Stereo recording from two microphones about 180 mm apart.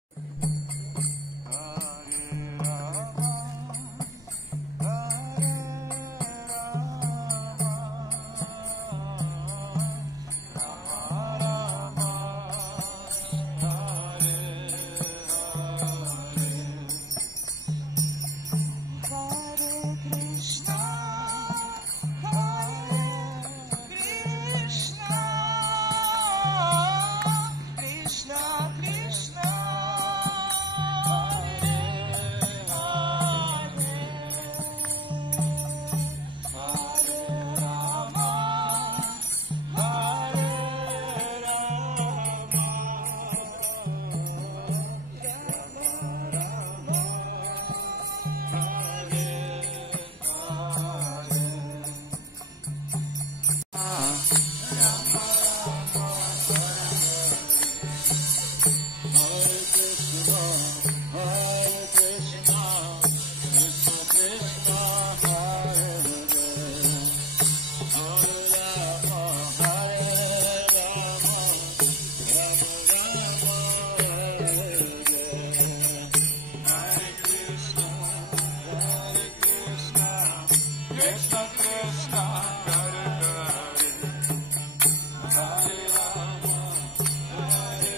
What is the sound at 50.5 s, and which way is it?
Mantra, 25° right (ahead or behind).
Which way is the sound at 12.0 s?
20° right (ahead or behind).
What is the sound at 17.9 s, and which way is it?
Music, 20° left (ahead or behind).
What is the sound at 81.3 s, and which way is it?
Music, centre (ahead or behind).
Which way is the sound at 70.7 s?
45° right (ahead or behind).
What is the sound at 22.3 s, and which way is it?
Music, 20° right (ahead or behind).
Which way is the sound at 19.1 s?
20° right (ahead or behind).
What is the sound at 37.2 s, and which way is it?
Music, 25° right (ahead or behind).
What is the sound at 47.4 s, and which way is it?
Music, 55° right (ahead or behind).